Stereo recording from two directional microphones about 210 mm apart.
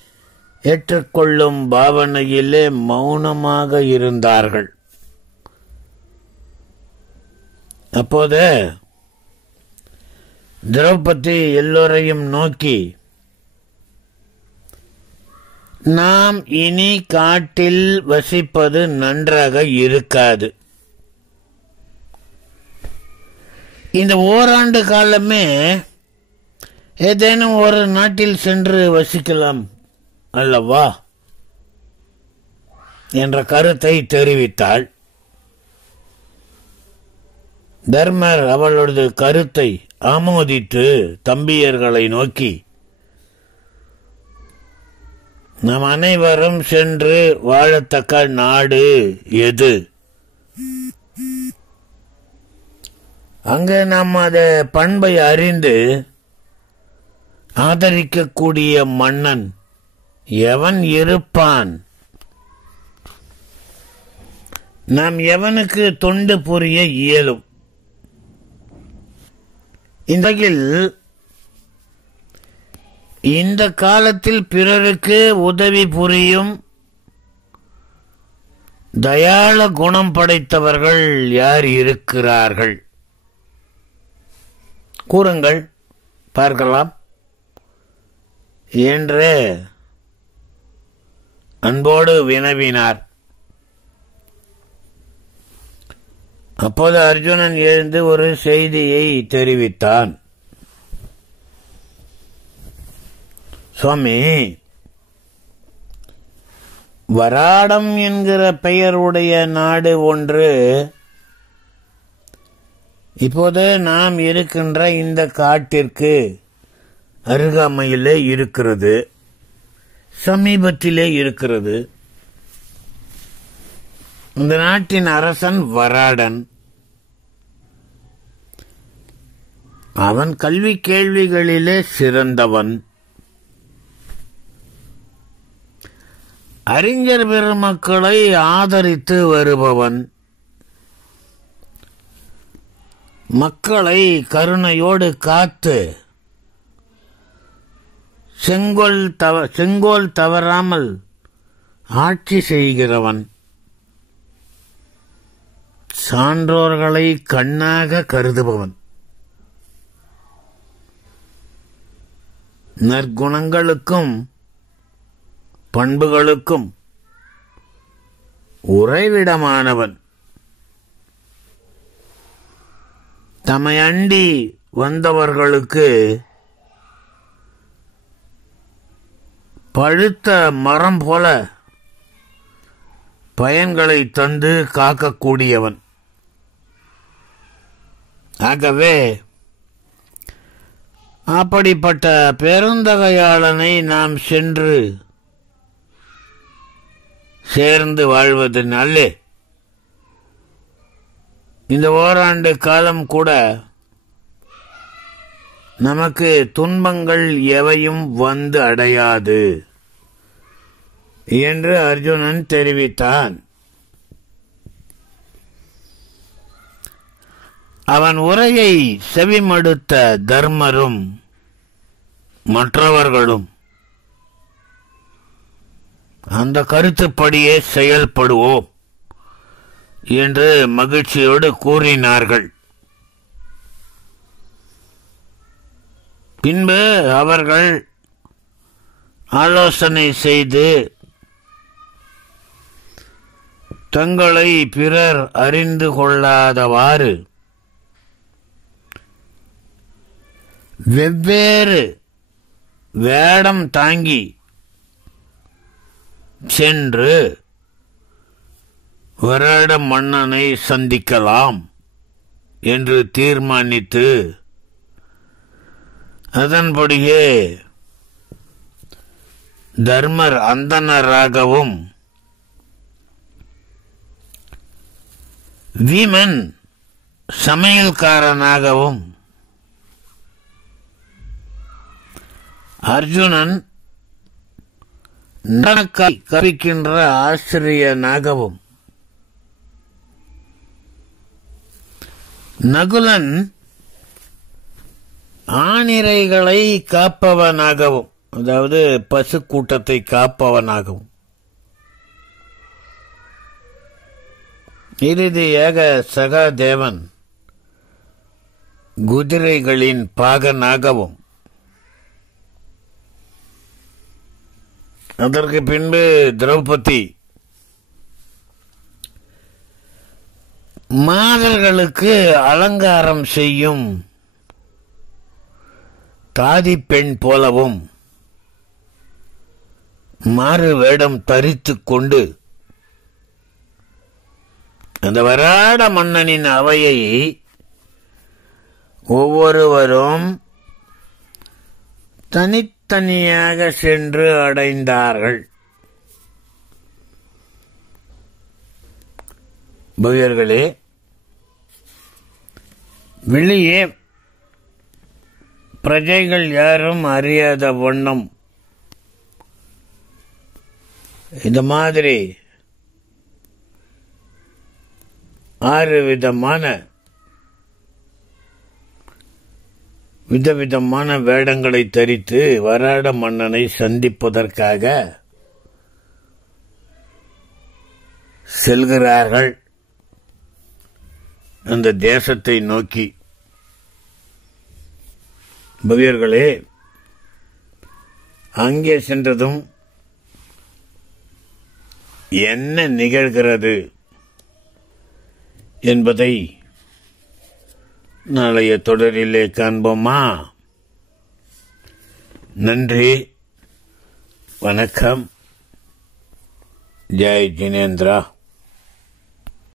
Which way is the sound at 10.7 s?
35° right (ahead or behind).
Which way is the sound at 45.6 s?
25° right (ahead or behind).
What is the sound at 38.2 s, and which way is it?
Speech, 25° right (ahead or behind).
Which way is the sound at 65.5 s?
15° right (ahead or behind).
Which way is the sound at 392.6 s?
Centre (ahead or behind).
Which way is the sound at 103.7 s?
15° right (ahead or behind).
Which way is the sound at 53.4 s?
20° right (ahead or behind).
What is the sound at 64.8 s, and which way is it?
Speech, 30° right (ahead or behind).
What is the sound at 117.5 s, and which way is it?
Speech, 15° right (ahead or behind).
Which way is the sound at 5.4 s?
20° right (ahead or behind).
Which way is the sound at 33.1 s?
25° right (ahead or behind).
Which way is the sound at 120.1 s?
10° right (ahead or behind).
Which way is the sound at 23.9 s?
25° right (ahead or behind).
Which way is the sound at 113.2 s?
20° right (ahead or behind).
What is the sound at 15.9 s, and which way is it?
Speech, 30° right (ahead or behind).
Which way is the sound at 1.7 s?
30° right (ahead or behind).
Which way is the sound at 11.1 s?
25° right (ahead or behind).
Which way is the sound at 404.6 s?
10° right (ahead or behind).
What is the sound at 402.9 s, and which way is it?
Speech, 10° right (ahead or behind).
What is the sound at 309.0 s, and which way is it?
A man's voice, 25° right (ahead or behind).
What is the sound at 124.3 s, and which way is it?
A man's voice, 5° right (ahead or behind).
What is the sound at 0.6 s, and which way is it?
Speech, 20° right (ahead or behind).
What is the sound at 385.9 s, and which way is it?
Speech, 5° right (ahead or behind).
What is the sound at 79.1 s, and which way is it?
Speech, 30° right (ahead or behind).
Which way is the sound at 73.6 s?
30° right (ahead or behind).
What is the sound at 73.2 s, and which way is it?
A man's voice, 15° right (ahead or behind).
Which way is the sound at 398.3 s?
Centre (ahead or behind).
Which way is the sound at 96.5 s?
25° right (ahead or behind).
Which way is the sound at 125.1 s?
15° right (ahead or behind).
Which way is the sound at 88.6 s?
20° right (ahead or behind).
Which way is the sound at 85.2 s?
20° right (ahead or behind).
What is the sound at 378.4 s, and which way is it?
Speech, 15° right (ahead or behind).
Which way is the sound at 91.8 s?
25° right (ahead or behind).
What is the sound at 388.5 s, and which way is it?
Speech, 15° right (ahead or behind).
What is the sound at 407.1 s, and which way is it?
Speech, 30° right (ahead or behind).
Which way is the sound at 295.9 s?
25° right (ahead or behind).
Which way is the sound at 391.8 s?
10° right (ahead or behind).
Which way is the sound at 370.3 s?
5° right (ahead or behind).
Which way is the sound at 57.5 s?
30° right (ahead or behind).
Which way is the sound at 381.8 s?
Centre (ahead or behind).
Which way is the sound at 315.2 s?
30° right (ahead or behind).